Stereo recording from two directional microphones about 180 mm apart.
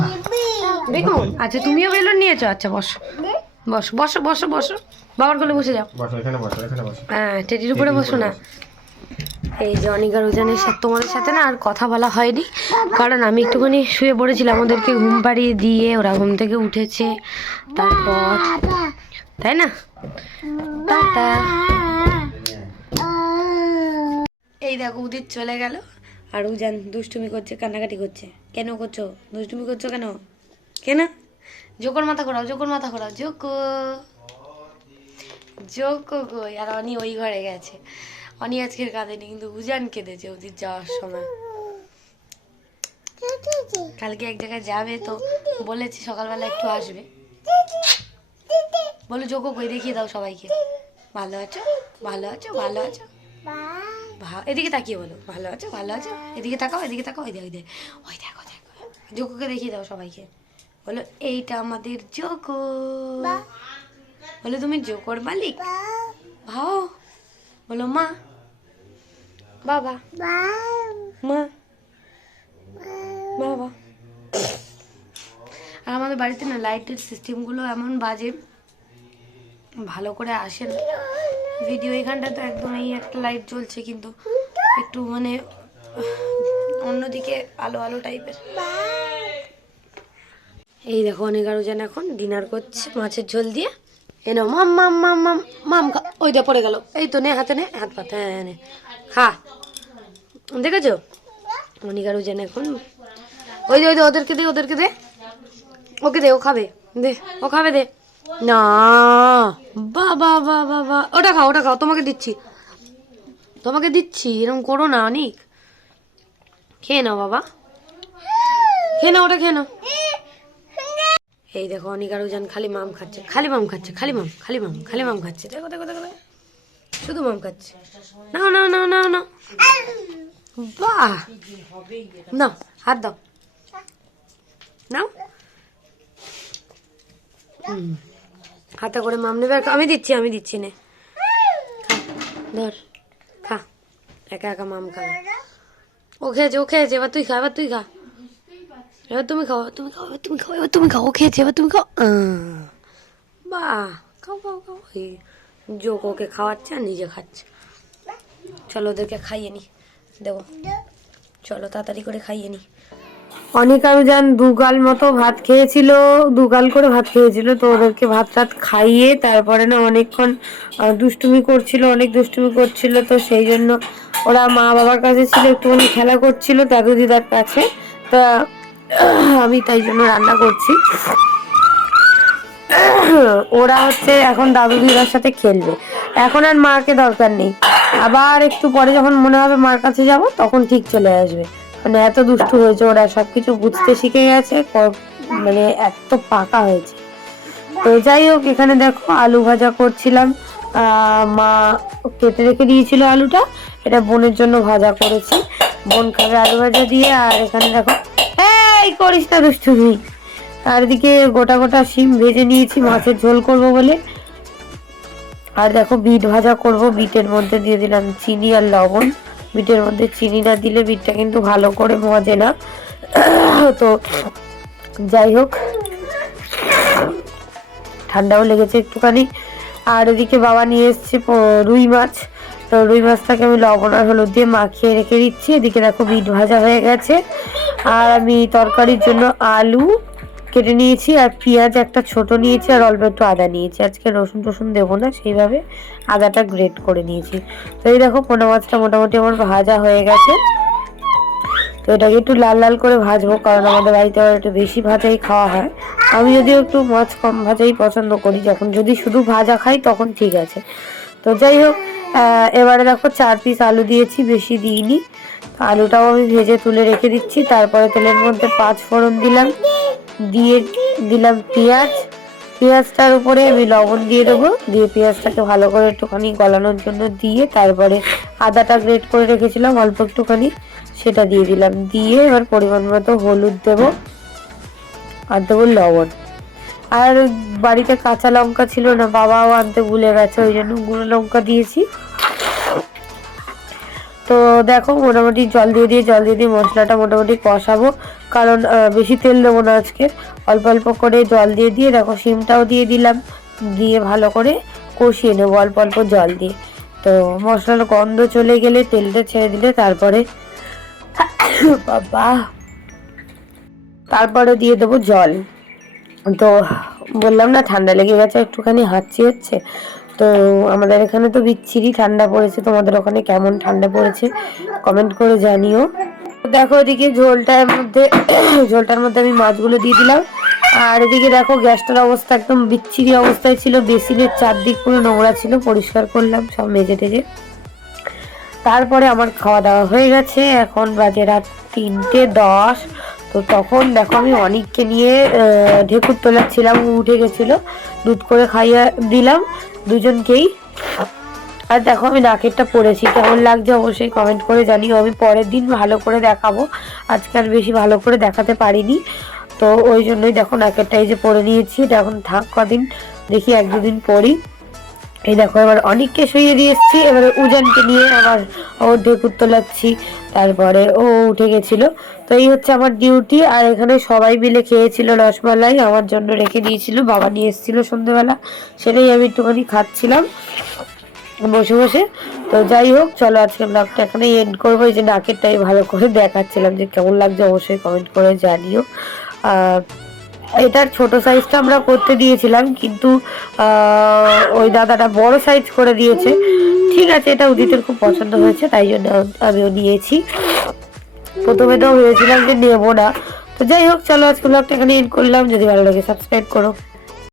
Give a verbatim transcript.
দেখুন আচ্ছা তুমিও বেলুন নিয়েছো আচ্ছা বসো বসো বসো বসো বসো বাবার কোলে বসে যাও বসো এখানে বসো এখানে বসো হ্যাঁ টেডির উপরে বসো না এই যে অনিকা রোজানের সাথে তোমাদের সাথে না আর কথা বলা হয়নি কারণ আমি একটুখানি শুয়ে পড়েছিলাম ওদেরকে ঘুম পাড়িয়ে দিয়ে ওরা ঘুম থেকে উঠেছে তারপর তাই না টাটা এই দেখো উদিত চলে গেল আর উজান দুষ্টুমি করছে কান্নাকাটি করছে কেন করছো দুষ্টুমি করছো কেন কেন জোকর মাথা ঘোরাও জোকর মাথা ঘোরাও জোকো জোকো কই আর অনি ওই ঘরে গেছে অনি আজকের কাঁদেনি কিন্তু উজান কেঁদেছে উদিত যাওয়ার সময় কালকে এক জায়গায় যাবে তো বলেছি সকালবেলা একটু আসবে বলো জোকো কই দেখিয়ে দাও সবাইকে ভালো আছো ভালো আছো ভালো আছো এদিকে তাকিয়ে বলো ভালো আছো ভালো আছো এদিকে তাকাও এদিকে তাকাও ওই দেখ ওই দেখ ওই দেখো দেখো জোকোকে দেখিয়ে দাও সবাইকে বলো এইটা আমাদের জোকো বলো তুমি জোকোর মালিক ভাও বলো মা বাবা মা বাবা আর আমাদের বাড়িতে না লাইটের সিস্টেমগুলো এমন বাজে ভালো করে আসে না ভিডিও এখানটা তো একদম এই একটা লাইট জ্বলছে কিন্তু একটু মানে অন্যদিকে আলো আলো টাইপের এই দেখো অনেক আরো যেন এখন ডিনার করছে মাছের ঝোল দিয়ে এনো মাম মাম মাম মাম মাম খা ওই দে পড়ে গেল এই তো নে হাতে নে হাত পাতে হ্যাঁ নে খা দেখেছো অনেক আরো যেন এখন ওই দে ওই দে ওদেরকে দে ওদেরকে দে ওকে দে ও খাবে দে ও খাবে দে না বাবা বাবা বাবা ওটা খাও ওটা খাও তোমাকে দিচ্ছি তোমাকে দিচ্ছি এরকম করো না অনেক খেয়ে নাও বাবা খেয়ে নাও ওটা খেয়ে নাও এই দেখো অনেক আর উজান খালি মাম খাচ্ছে খালি মাম খাচ্ছে খালি মাম খালি মাম খালি মাম খাচ্ছে দেখো দেখো দেখো শুধু মাম খাচ্ছে নাও নাও নাও নাও নাও বাহ না হাত দাও নাও হুম হাতে করে মাম নেবে আমি দিচ্ছি আমি দিচ্ছি নে ধর খা একা একা মাম খাবে ও খেয়েছে ও খেয়েছে এবার তুই খা এবার তুই খা এবার তুমি খাও তুমি খাও এবার তুমি খাও এবার তুমি খাও ও খেয়েছে এবার তুমি খাও বাহ খাও খাও খাও এই জোক ওকে খাওয়াচ্ছে আর নিজে খাচ্ছে চলো ওদেরকে খাইয়ে নি দেবো চলো তাড়াতাড়ি করে খাইয়ে নি অনেক আমি জান দুগাল মতো ভাত খেয়েছিল দুগাল করে ভাত খেয়েছিল তো ওদেরকে ভাত টাত খাইয়ে তারপরে না অনেকক্ষণ দুষ্টুমি করছিল অনেক দুষ্টুমি করছিল তো সেই জন্য ওরা মা বাবার কাছে ছিল একটুখানি খেলা করছিল দাদু দিদার কাছে তা আমি তাই জন্য রান্না করছি ওরা হচ্ছে এখন দাদু দিদার সাথে খেলবে এখন আর মাকে দরকার নেই আবার একটু পরে যখন মনে হবে মার কাছে যাব তখন ঠিক চলে আসবে মানে এত দুষ্টু হয়েছে ওরা সবকিছু বুঝতে শিখে গেছে মানে এত পাকা হয়েছে তো যাই হোক এখানে দেখো আলু ভাজা করছিলাম মা কেটে রেখে দিয়েছিল আলুটা এটা বোনের জন্য ভাজা করেছি বোন খাবে আলু ভাজা দিয়ে আর এখানে দেখো এই করিস না দুষ্টুমি আর এদিকে গোটা গোটা শিম ভেজে নিয়েছি মাছের ঝোল করবো বলে আর দেখো বিট ভাজা করব, বিটের মধ্যে দিয়ে দিলাম চিনি আর লবণ। বিটের মধ্যে চিনি না দিলে বিটটা কিন্তু ভালো করে মজে না। তো যাই হোক, ঠান্ডাও লেগেছে একটুখানি। আর এদিকে বাবা নিয়ে এসছে রুই মাছ, তো রুই মাছটাকে আমি লবণ আর হলুদ দিয়ে মাখিয়ে রেখে দিচ্ছি। এদিকে দেখো বিট ভাজা হয়ে গেছে। আর আমি তরকারির জন্য আলু কেটে নিয়েছি, আর পেঁয়াজ একটা ছোট নিয়েছি, আর অল্প একটু আদা নিয়েছি। আজকে রসুন টসুন দেবো না, সেইভাবে আদাটা গ্রেট করে নিয়েছি। তো এই দেখো পোনা মাছটা মোটামুটি আমার ভাজা হয়ে গেছে। তো এটাকে একটু লাল লাল করে ভাজবো, কারণ আমাদের বাড়িতে একটু বেশি ভাজাই খাওয়া হয়। আমি যদিও একটু মাছ কম ভাজাই পছন্দ করি, যখন যদি শুধু ভাজা খাই তখন ঠিক আছে। তো যাই হোক, এবারে দেখো চার পিস আলু দিয়েছি, বেশি দিইনি। আলুটাও আমি ভেজে তুলে রেখে দিচ্ছি। তারপরে তেলের মধ্যে পাঁচ ফোড়ন দিলাম, দিয়ে দিলাম পেঁয়াজ। পেঁয়াজটার উপরে আমি লবণ দিয়ে দেবো, দিয়ে পেঁয়াজটাকে ভালো করে একটুখানি গলানোর জন্য দিয়ে তারপরে আদাটা গ্রেট করে রেখেছিলাম অল্প একটুখানি, সেটা দিয়ে দিলাম। দিয়ে এবার পরিমাণ মতো হলুদ দেবো আর দেবো লবণ। আর বাড়িতে কাঁচা লঙ্কা ছিল না, বাবাও আনতে ভুলে গেছে, ওই জন্য গুঁড়ো লঙ্কা দিয়েছি। তো দেখো মোটামুটি জল দিয়ে দিয়ে জল দিয়ে দিয়ে মশলাটা মোটামুটি কষাবো, কারণ বেশি তেল দেবো না আজকে, অল্প অল্প করে জল দিয়ে দিয়ে দেখো শিমটাও দিয়ে দিলাম, দিয়ে ভালো করে কষিয়ে নেবো অল্প অল্প জল দিয়ে। তো মশলার গন্ধ চলে গেলে তেলটা ছেড়ে দিলে তারপরে বাবা তারপরে দিয়ে দেবো জল। তো বললাম না ঠান্ডা লেগে গেছে, একটুখানি হাঁচি হচ্ছে। তো আমাদের এখানে তো বিচ্ছিরি ঠান্ডা পড়েছে, তোমাদের ওখানে কেমন ঠান্ডা পড়েছে কমেন্ট করে জানিও। দেখো এদিকে ঝোলটার মধ্যে ঝোলটার মধ্যে আমি মাছগুলো দিয়ে দিলাম। আর এদিকে দেখো গ্যাসটার অবস্থা একদম বিচ্ছিরি অবস্থায় ছিল, বেসিনের চারদিক পুরো নোংরা ছিল, পরিষ্কার করলাম সব মেজে টেজে। তারপরে আমার খাওয়া দাওয়া হয়ে গেছে, এখন বাজে রাত তিনটে দশ। তো তখন দেখো আমি অনেককে নিয়ে ঢেকুর তোলাচ্ছিলাম, উঠে গেছিলো, দুধ করে খাইয়ে দিলাম দুজনকেই। আর দেখো আমি নাকেরটা পরেছি, কেমন লাগছে অবশ্যই কমেন্ট করে জানিও। আমি পরের দিন ভালো করে দেখাবো, আজকে আর বেশি ভালো করে দেখাতে পারিনি, তো ওই জন্যই দেখো নাকেরটা এই যে পরে নিয়েছি। এটা এখন থাক কদিন, দেখি এক দুদিন পরি। এই দেখো এবার অনেককে শুয়ে দিয়ে এসেছি, এবারে উজানকে নিয়ে আবার ও ঢেকুর তোলাচ্ছি, তারপরে ও উঠে গেছিলো। তো এই হচ্ছে আমার ডিউটি। আর এখানে সবাই মিলে খেয়েছিল রসমালাই, আমার জন্য রেখে দিয়েছিল, বাবা নিয়ে এসেছিলো সন্ধ্যেবেলা, সেটাই আমি একটুখানি খাচ্ছিলাম বসে বসে। তো যাই হোক চলো আজকে ব্লগটা এখানে এন্ড করবো। এই যে নাকেরটাই ভালো করে দেখাচ্ছিলাম, যে কেমন লাগছে অবশ্যই কমেন্ট করে জানিও। এটার ছোট সাইজটা আমরা করতে দিয়েছিলাম, কিন্তু ওই দাদাটা বড় সাইজ করে দিয়েছে। ঠিক আছে, এটা উদিতের খুব পছন্দ হয়েছে, তাই জন্য আমিও নিয়েছি। প্রথমে তো ভেবেছিলাম যে নেবো না। তো যাই হোক চলো আজকে ব্লগটা এখানে এন্ড করলাম। যদি ভালো লাগে সাবস্ক্রাইব করো।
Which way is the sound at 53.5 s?
15° right (ahead or behind).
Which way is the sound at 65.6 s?
15° right (ahead or behind).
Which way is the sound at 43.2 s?
15° right (ahead or behind).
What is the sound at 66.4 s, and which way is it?
A woman's voice, centre (ahead or behind).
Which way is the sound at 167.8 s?
20° left (ahead or behind).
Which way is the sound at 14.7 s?
25° left (ahead or behind).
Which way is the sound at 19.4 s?
10° right (ahead or behind).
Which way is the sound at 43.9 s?
Centre (ahead or behind).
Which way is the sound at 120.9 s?
5° right (ahead or behind).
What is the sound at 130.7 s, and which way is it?
Speech, 20° right (ahead or behind).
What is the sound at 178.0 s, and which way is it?
A woman's voice, 25° left (ahead or behind).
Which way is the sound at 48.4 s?
10° right (ahead or behind).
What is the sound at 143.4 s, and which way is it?
Dog, 10° right (ahead or behind).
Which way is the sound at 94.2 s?
15° right (ahead or behind).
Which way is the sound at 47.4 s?
10° right (ahead or behind).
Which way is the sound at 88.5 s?
15° right (ahead or behind).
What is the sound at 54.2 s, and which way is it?
A woman's voice, 5° left (ahead or behind).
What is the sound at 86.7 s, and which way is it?
A woman's voice, centre (ahead or behind).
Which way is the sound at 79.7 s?
5° right (ahead or behind).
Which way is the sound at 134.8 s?
10° right (ahead or behind).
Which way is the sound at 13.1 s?
10° left (ahead or behind).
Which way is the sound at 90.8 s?
5° right (ahead or behind).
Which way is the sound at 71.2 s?
Centre (ahead or behind).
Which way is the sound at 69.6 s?
Centre (ahead or behind).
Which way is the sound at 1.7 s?
15° left (ahead or behind).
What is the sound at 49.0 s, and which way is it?
A woman's voice, centre (ahead or behind).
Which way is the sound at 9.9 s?
10° right (ahead or behind).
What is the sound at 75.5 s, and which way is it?
A woman's voice, centre (ahead or behind).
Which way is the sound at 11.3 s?
15° left (ahead or behind).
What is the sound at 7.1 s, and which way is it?
Speech, 5° left (ahead or behind).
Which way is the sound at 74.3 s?
15° right (ahead or behind).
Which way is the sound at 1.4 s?
10° right (ahead or behind).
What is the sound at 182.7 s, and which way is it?
Speech, 15° left (ahead or behind).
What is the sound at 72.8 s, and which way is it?
Child singing, 20° right (ahead or behind).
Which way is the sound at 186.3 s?
5° left (ahead or behind).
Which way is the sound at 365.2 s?
5° left (ahead or behind).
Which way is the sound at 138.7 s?
10° right (ahead or behind).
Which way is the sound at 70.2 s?
15° right (ahead or behind).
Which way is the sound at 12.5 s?
30° left (ahead or behind).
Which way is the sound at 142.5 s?
10° right (ahead or behind).